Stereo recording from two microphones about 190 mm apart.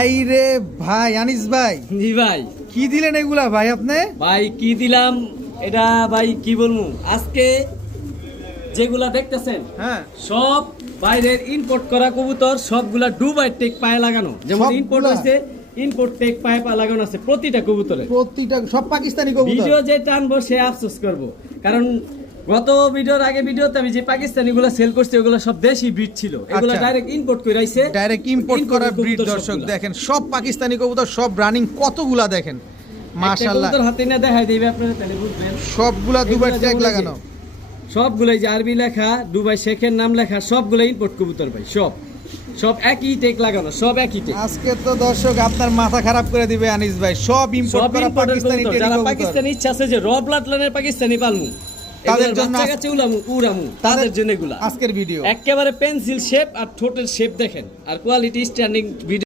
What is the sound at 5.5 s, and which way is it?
A man's voice, 35° left (ahead or behind).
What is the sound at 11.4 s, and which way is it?
Speech, 60° left (ahead or behind).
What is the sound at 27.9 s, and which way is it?
A man's voice, centre (ahead or behind).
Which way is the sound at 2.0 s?
50° left (ahead or behind).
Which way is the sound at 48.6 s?
35° left (ahead or behind).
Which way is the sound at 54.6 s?
20° right (ahead or behind).